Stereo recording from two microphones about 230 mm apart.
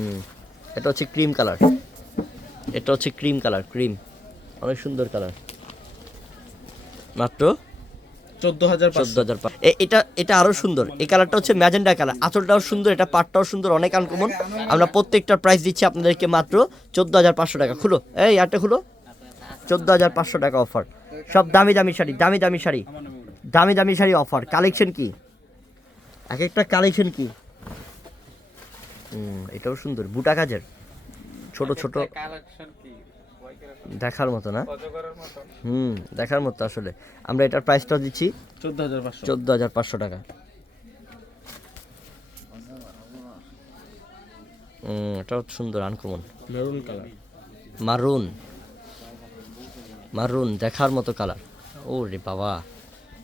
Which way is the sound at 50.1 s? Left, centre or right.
Centre.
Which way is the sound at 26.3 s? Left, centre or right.
Centre.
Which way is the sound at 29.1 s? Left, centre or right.
Centre.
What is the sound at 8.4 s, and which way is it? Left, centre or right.
A man's voice, left.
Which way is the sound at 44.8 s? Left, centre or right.
Centre.